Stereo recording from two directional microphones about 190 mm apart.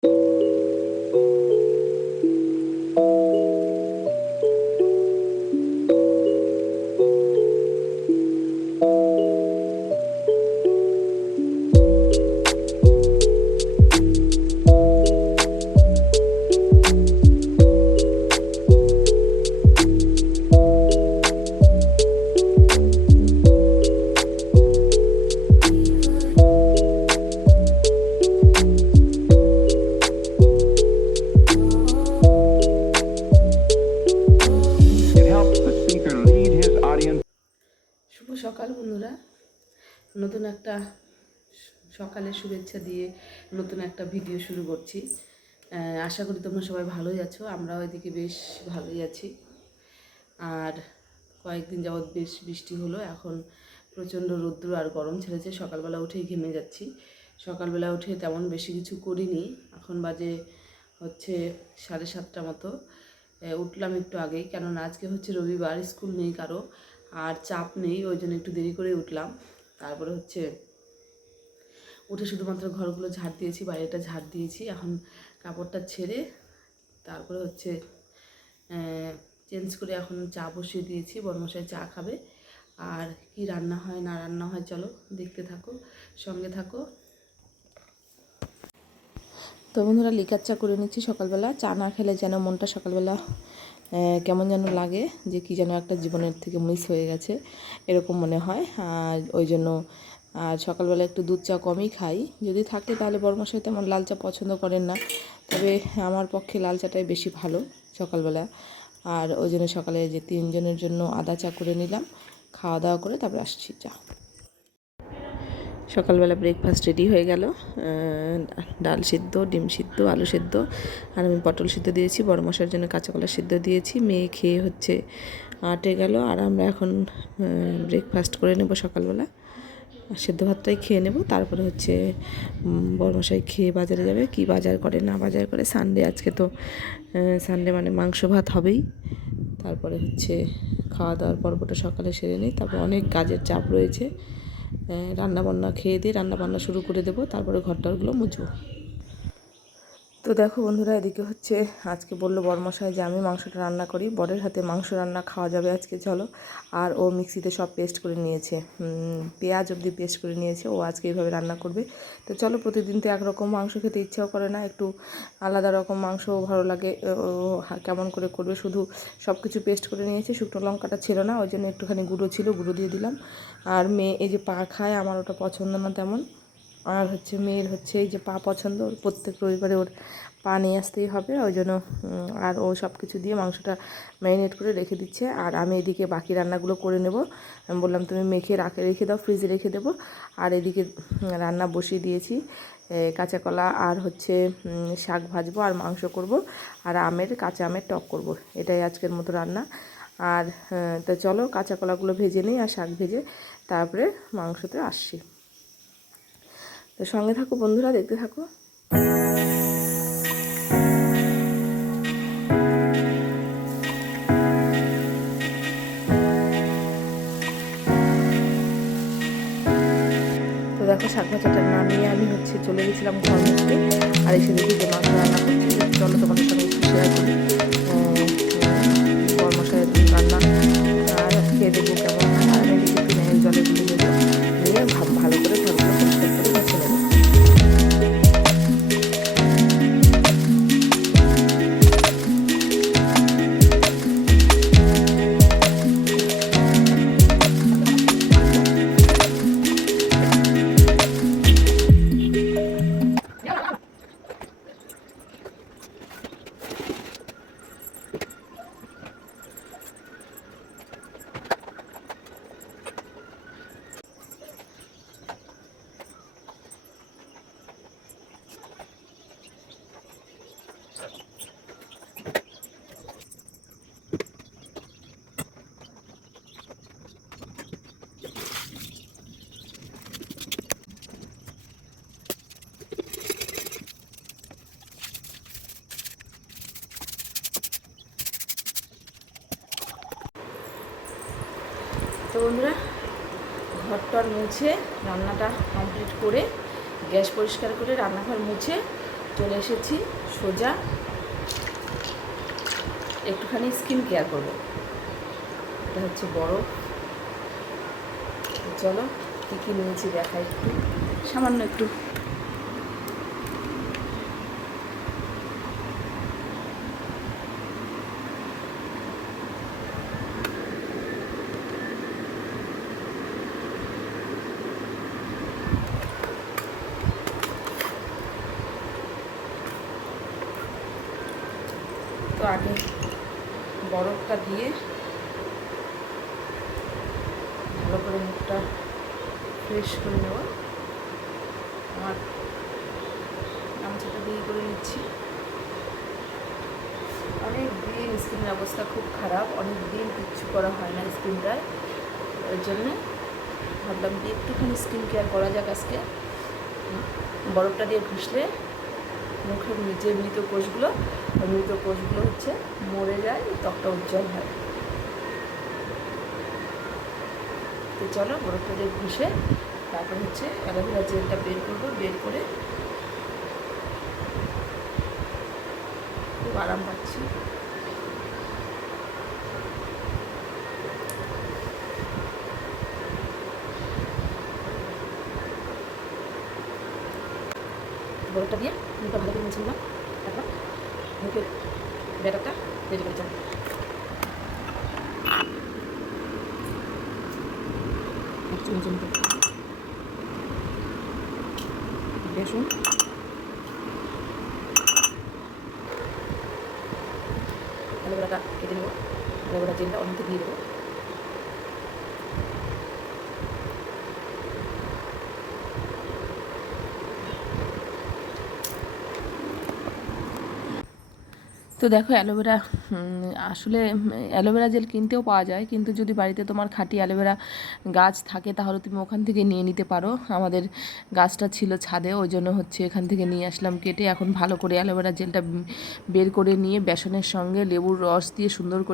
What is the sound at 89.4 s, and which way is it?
Speech, 25° left (ahead or behind).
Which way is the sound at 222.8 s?
Centre (ahead or behind).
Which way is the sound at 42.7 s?
5° left (ahead or behind).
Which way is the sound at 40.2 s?
5° left (ahead or behind).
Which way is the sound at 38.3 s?
5° left (ahead or behind).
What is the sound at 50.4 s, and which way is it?
Speech, centre (ahead or behind).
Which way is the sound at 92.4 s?
25° left (ahead or behind).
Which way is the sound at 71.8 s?
Centre (ahead or behind).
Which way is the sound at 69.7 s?
5° right (ahead or behind).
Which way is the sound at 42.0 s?
5° left (ahead or behind).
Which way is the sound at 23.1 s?
Centre (ahead or behind).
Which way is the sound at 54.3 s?
5° left (ahead or behind).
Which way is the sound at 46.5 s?
5° right (ahead or behind).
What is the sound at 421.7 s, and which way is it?
A woman's voice, 30° left (ahead or behind).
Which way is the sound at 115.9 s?
40° left (ahead or behind).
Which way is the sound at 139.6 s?
25° left (ahead or behind).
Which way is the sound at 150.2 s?
15° left (ahead or behind).